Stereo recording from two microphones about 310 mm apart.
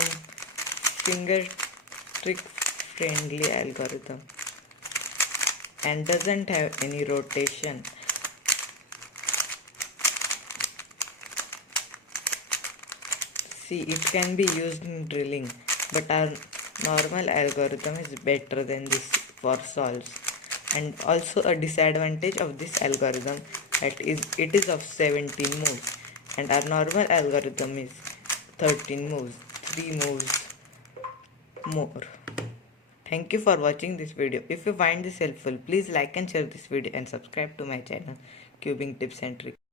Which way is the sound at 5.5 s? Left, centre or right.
Centre.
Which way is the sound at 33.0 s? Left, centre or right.
Left.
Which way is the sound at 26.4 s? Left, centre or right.
Left.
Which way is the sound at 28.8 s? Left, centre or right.
Left.